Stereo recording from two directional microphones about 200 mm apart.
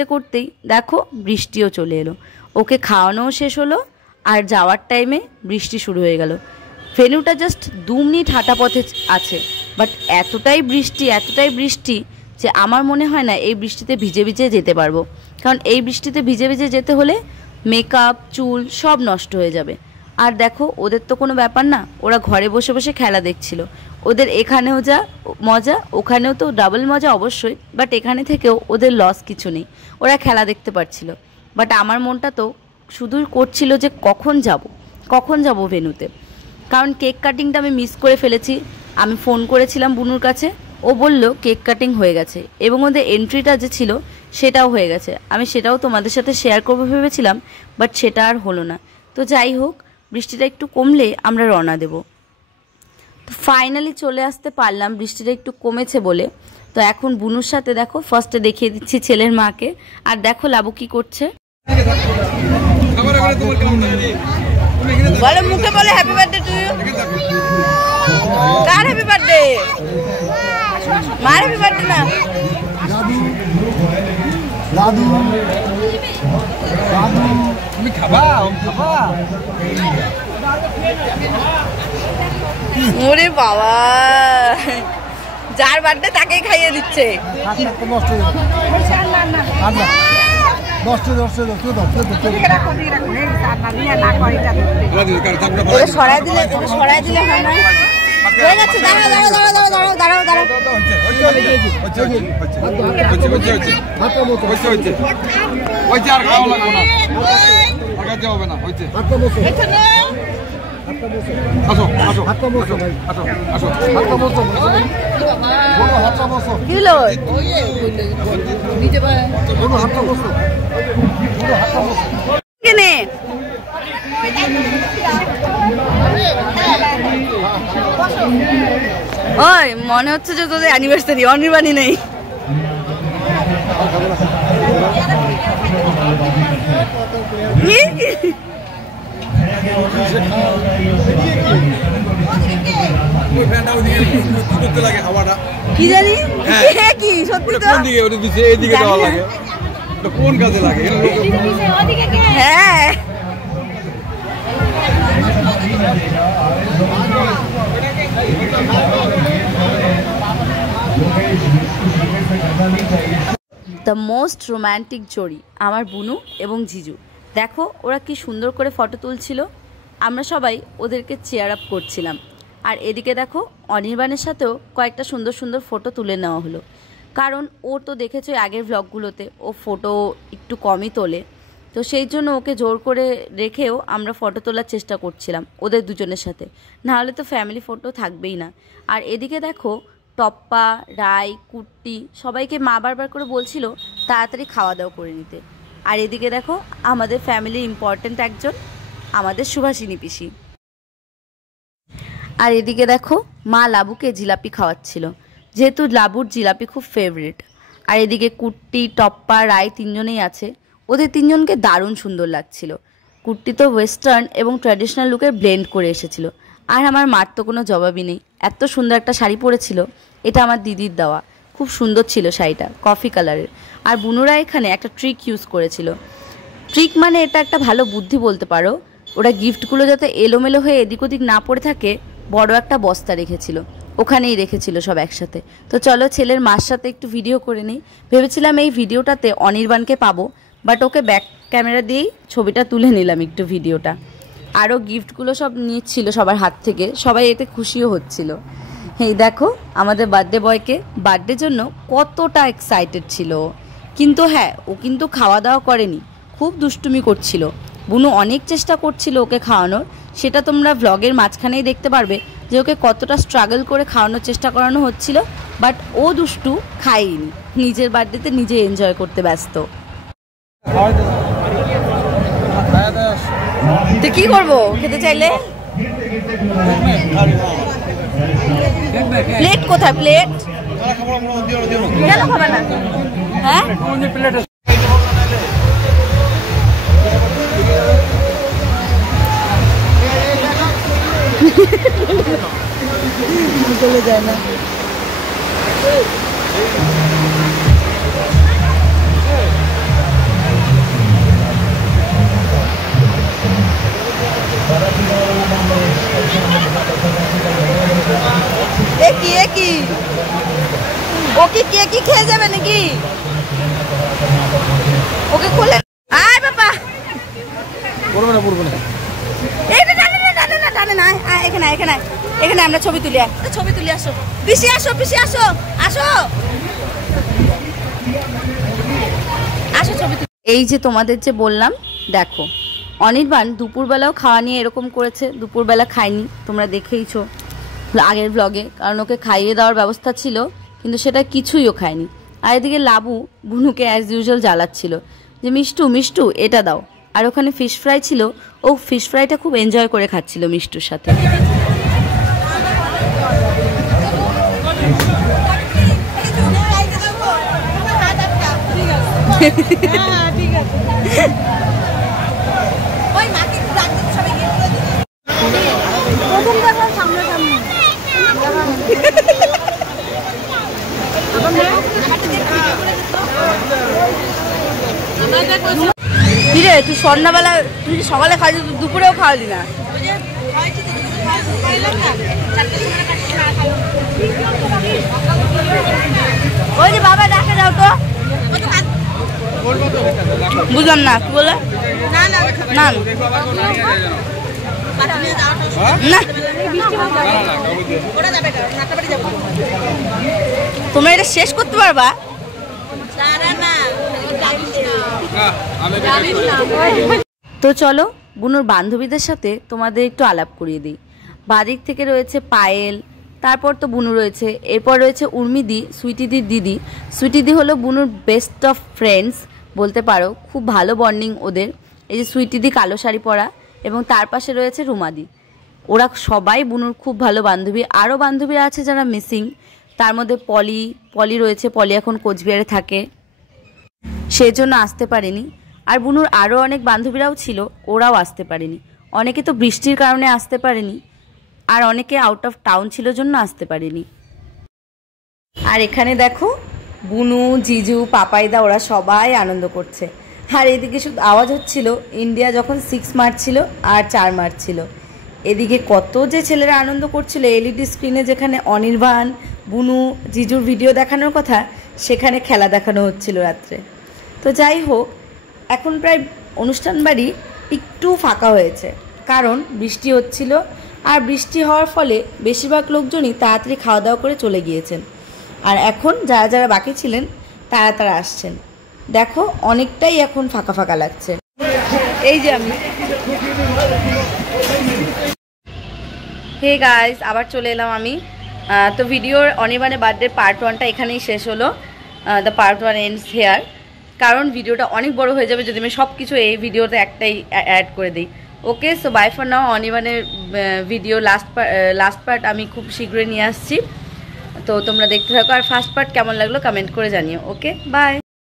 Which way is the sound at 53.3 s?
25° left (ahead or behind).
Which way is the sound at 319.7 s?
10° right (ahead or behind).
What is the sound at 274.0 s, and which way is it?
Speech, 5° right (ahead or behind).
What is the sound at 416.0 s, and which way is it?
Speech, 25° left (ahead or behind).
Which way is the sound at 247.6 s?
20° left (ahead or behind).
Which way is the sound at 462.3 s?
30° left (ahead or behind).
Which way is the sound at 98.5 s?
25° left (ahead or behind).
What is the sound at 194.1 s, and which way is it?
A woman's voice, 40° left (ahead or behind).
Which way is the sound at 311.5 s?
5° right (ahead or behind).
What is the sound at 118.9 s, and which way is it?
Speech, 60° right (ahead or behind).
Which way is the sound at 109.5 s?
30° right (ahead or behind).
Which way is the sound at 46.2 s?
35° left (ahead or behind).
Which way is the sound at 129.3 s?
10° right (ahead or behind).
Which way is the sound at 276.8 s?
25° right (ahead or behind).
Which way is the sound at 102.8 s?
50° left (ahead or behind).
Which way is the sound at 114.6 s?
60° right (ahead or behind).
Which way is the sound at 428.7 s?
40° left (ahead or behind).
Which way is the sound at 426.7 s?
20° left (ahead or behind).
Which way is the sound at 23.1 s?
35° left (ahead or behind).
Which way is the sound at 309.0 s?
Centre (ahead or behind).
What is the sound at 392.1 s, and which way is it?
Speech, 60° right (ahead or behind).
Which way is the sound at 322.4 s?
10° right (ahead or behind).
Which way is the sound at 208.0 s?
35° left (ahead or behind).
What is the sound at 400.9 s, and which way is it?
A woman's voice, 5° left (ahead or behind).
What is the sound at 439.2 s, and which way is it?
A woman's voice, 30° left (ahead or behind).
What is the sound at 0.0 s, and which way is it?
Speech, 35° left (ahead or behind).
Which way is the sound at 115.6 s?
60° right (ahead or behind).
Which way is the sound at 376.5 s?
10° right (ahead or behind).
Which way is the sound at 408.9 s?
35° left (ahead or behind).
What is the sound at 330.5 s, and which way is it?
Speech, 40° left (ahead or behind).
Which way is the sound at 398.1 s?
55° right (ahead or behind).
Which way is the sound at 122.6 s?
5° right (ahead or behind).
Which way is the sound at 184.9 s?
30° left (ahead or behind).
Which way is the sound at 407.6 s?
30° left (ahead or behind).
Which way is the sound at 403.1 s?
60° right (ahead or behind).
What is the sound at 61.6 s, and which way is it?
Speech, 50° right (ahead or behind).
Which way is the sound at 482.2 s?
Centre (ahead or behind).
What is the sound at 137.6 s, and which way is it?
Speech, 10° right (ahead or behind).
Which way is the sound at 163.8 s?
25° left (ahead or behind).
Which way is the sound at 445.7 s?
30° left (ahead or behind).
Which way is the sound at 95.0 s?
40° right (ahead or behind).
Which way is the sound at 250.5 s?
40° left (ahead or behind).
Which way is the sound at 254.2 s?
40° left (ahead or behind).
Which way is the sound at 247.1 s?
35° left (ahead or behind).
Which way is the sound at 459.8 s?
20° left (ahead or behind).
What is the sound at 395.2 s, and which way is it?
Speech, 60° right (ahead or behind).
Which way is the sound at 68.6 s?
Centre (ahead or behind).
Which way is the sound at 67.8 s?
25° right (ahead or behind).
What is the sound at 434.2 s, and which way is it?
A woman's voice, 45° left (ahead or behind).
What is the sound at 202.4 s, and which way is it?
A woman's voice, 40° left (ahead or behind).